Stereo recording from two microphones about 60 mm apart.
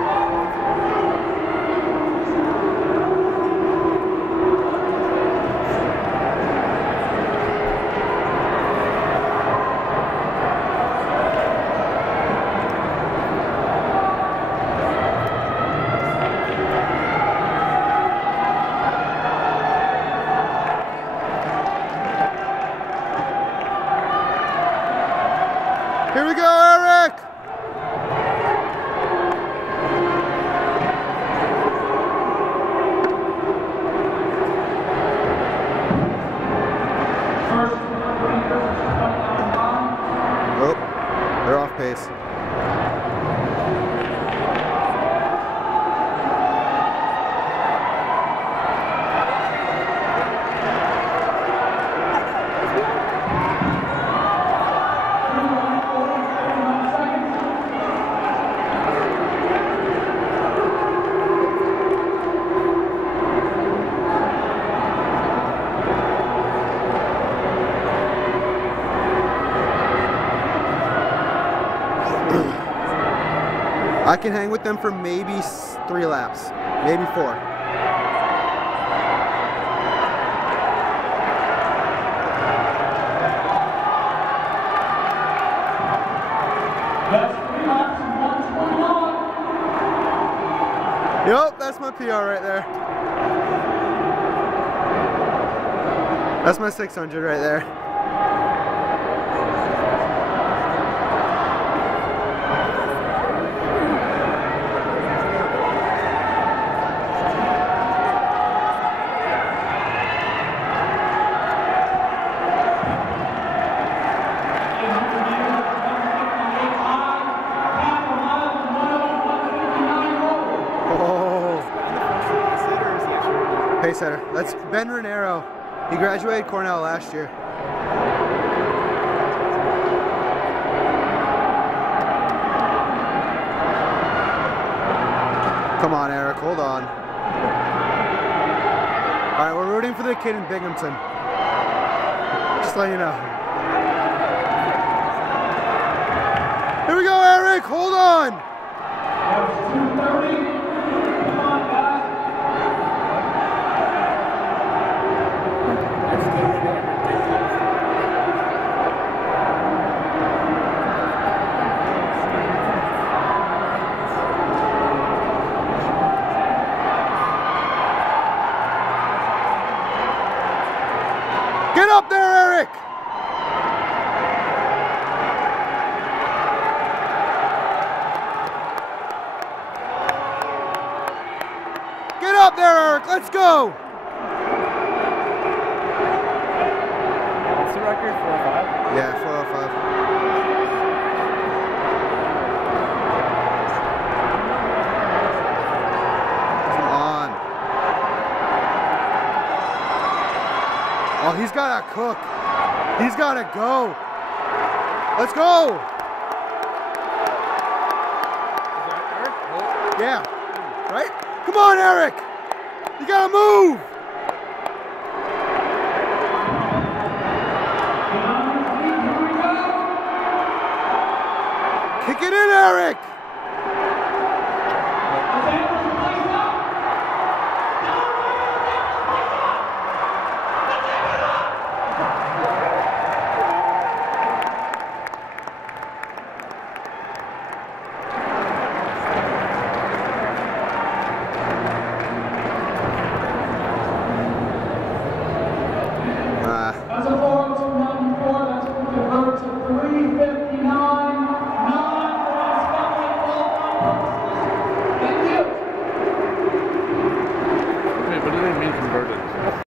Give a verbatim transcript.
Here we go, Eric! Oh, they're off pace. I can hang with them for maybe three laps, maybe four. That's three laps and one twenty-nine. Yep, that's my P R right there. That's my six hundred right there. Pace setter. That's Ben Renero. He graduated Cornell last year. Come on, Eric. Hold on. All right, we're rooting for the kid in Binghamton. Just letting you know. Here we go, Eric. Hold on. two thirty. Come on, guys. Get up there, Eric! Get up there, Eric! Let's go! What's the record? four oh five? Yeah, four oh five. Oh, he's got to cook. He's got to go. Let's go. Is that Eric? Yeah. Right? Come on, Eric. You got to move. Kick it in, Eric. But it didn't mean converted.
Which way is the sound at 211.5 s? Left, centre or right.
Centre.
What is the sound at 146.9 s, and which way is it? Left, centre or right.
Speech, centre.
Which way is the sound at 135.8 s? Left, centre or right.
Centre.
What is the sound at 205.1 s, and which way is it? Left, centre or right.
Speech, centre.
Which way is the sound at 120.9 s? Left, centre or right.
Centre.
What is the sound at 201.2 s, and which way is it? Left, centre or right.
Speech, centre.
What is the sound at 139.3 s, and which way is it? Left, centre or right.
Basketball bounce, centre.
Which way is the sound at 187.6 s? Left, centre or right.
Right.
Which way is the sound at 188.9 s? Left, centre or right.
Centre.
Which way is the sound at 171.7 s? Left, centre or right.
Centre.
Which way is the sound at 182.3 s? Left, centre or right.
Centre.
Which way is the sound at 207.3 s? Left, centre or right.
Right.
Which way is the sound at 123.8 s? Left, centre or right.
Centre.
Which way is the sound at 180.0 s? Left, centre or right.
Right.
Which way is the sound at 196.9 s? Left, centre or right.
Centre.